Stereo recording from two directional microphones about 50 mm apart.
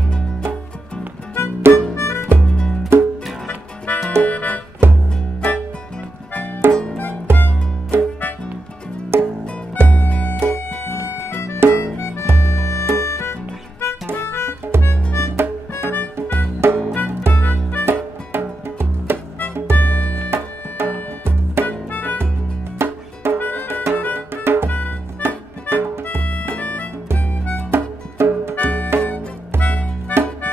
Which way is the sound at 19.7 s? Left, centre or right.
Left.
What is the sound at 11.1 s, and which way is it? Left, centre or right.
Music, left.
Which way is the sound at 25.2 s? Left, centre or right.
Right.